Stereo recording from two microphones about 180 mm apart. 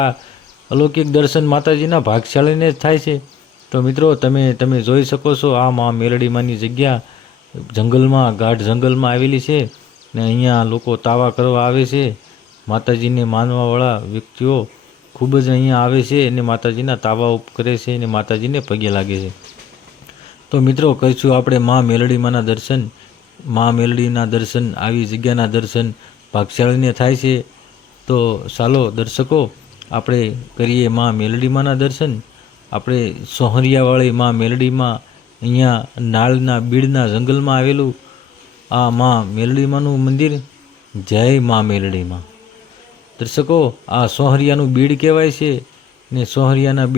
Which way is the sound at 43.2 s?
30° left (ahead or behind).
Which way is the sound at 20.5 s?
30° left (ahead or behind).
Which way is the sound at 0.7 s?
30° left (ahead or behind).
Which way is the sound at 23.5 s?
30° left (ahead or behind).